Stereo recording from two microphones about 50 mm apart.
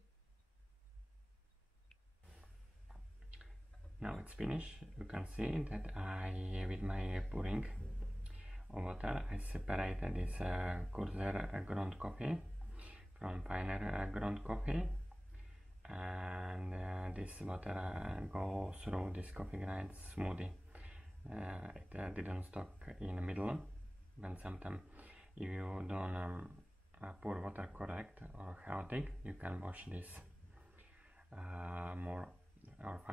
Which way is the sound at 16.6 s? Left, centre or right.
Right.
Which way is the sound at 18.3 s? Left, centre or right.
Centre.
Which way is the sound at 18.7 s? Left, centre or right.
Right.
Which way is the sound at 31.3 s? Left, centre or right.
Right.